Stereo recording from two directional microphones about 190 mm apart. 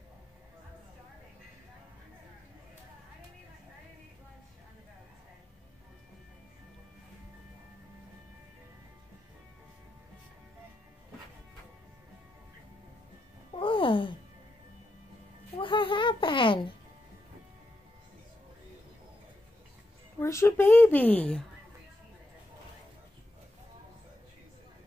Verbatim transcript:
What? What happened? Where's your baby?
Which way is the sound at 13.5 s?
25° left (ahead or behind).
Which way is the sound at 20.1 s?
15° left (ahead or behind).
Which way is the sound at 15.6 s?
25° left (ahead or behind).